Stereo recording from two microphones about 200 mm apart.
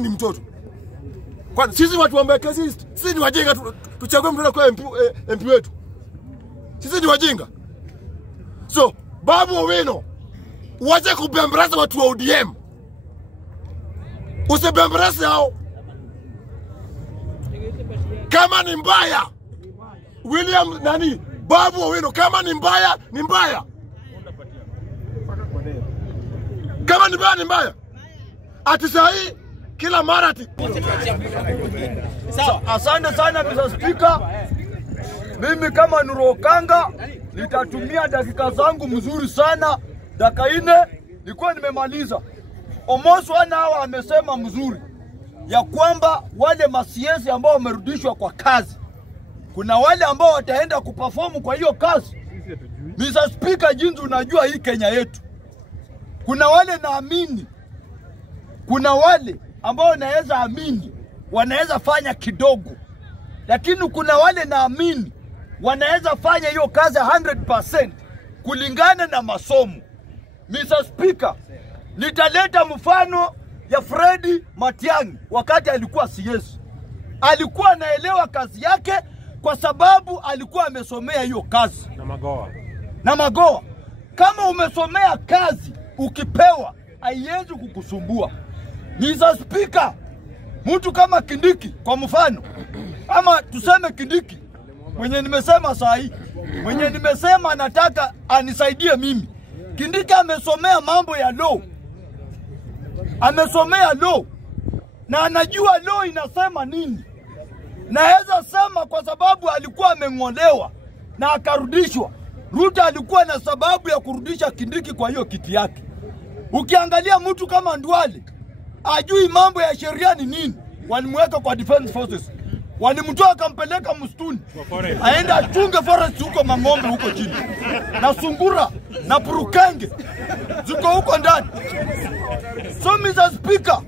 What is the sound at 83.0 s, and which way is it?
A man's voice, 5° left (ahead or behind).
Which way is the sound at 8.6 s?
5° left (ahead or behind).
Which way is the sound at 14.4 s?
Centre (ahead or behind).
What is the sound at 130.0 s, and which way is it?
Speech, 65° left (ahead or behind).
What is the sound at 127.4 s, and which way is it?
Speech, 45° left (ahead or behind).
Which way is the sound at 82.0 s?
10° right (ahead or behind).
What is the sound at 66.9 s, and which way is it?
A man's voice, centre (ahead or behind).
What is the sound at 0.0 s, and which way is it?
Speech, 15° left (ahead or behind).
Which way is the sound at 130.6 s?
Centre (ahead or behind).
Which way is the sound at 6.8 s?
Centre (ahead or behind).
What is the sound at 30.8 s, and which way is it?
A man's voice, 60° left (ahead or behind).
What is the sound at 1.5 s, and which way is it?
A man's voice, 5° left (ahead or behind).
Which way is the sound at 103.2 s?
10° left (ahead or behind).